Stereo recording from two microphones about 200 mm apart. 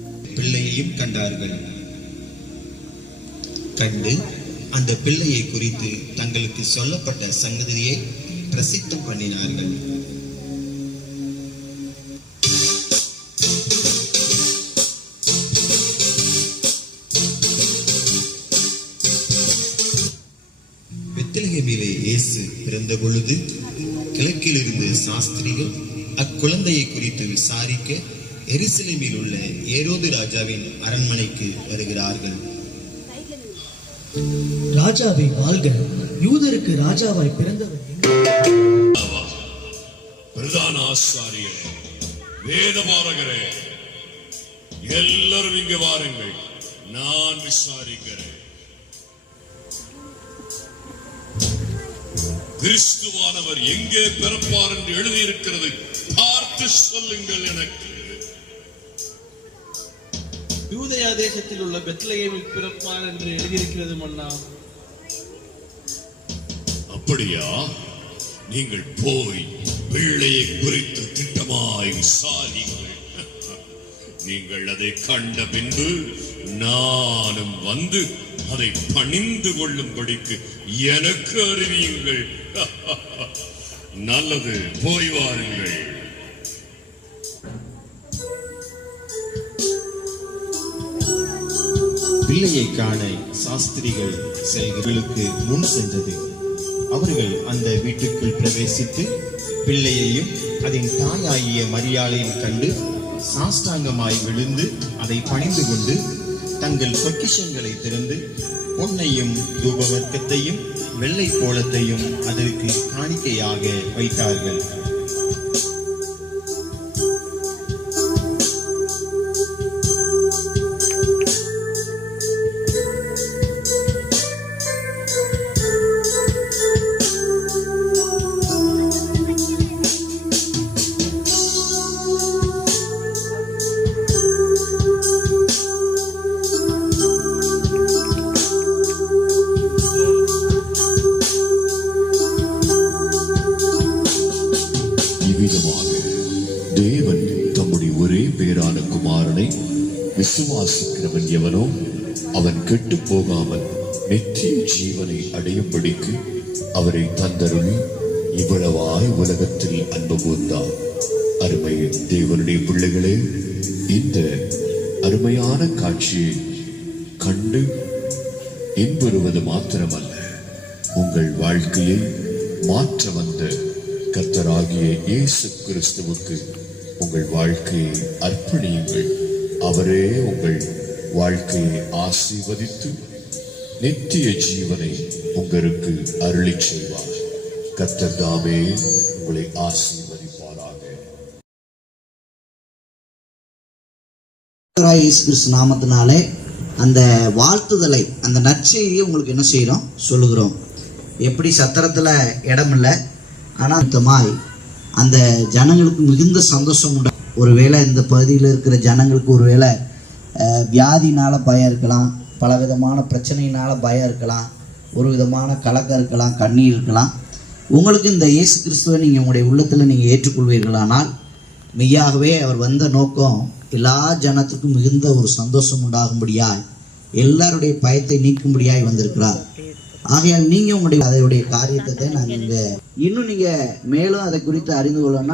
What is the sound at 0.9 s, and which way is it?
A man's voice, 35° left (ahead or behind).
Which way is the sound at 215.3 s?
45° right (ahead or behind).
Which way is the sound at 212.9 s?
30° right (ahead or behind).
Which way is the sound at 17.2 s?
25° left (ahead or behind).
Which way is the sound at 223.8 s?
30° left (ahead or behind).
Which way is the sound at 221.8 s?
30° left (ahead or behind).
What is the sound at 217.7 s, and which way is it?
Speech, 10° left (ahead or behind).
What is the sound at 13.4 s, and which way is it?
Music, 35° left (ahead or behind).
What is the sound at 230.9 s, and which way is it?
A man's voice, 20° left (ahead or behind).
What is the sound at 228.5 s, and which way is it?
A man's voice, 35° left (ahead or behind).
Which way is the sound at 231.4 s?
35° left (ahead or behind).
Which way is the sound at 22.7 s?
40° left (ahead or behind).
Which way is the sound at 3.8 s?
35° left (ahead or behind).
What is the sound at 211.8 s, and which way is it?
Speech, 40° right (ahead or behind).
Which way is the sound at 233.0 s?
15° right (ahead or behind).